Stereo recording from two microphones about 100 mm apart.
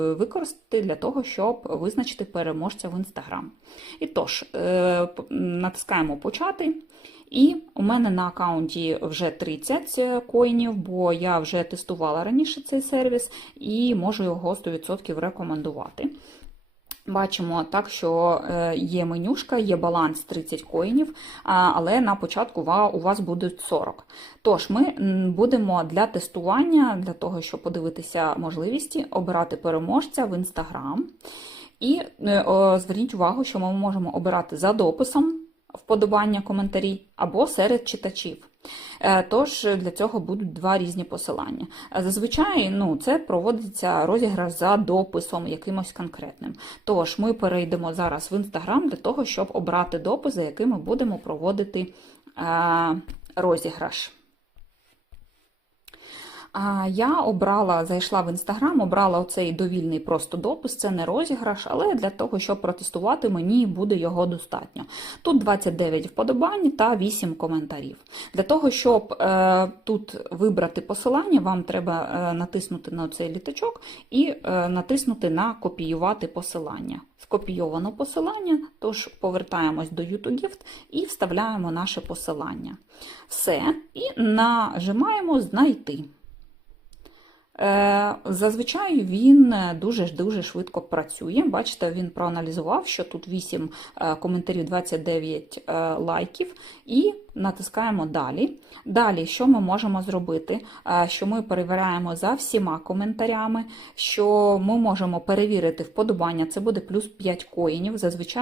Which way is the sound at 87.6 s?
50° right (ahead or behind).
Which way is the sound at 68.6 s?
40° right (ahead or behind).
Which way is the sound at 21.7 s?
35° right (ahead or behind).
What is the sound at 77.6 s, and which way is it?
Speech, 35° right (ahead or behind).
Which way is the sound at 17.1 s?
35° right (ahead or behind).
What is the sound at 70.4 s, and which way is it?
Speech, 50° right (ahead or behind).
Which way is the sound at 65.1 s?
35° right (ahead or behind).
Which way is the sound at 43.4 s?
40° right (ahead or behind).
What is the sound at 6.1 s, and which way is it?
A woman's voice, 45° right (ahead or behind).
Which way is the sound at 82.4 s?
45° right (ahead or behind).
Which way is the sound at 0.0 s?
45° right (ahead or behind).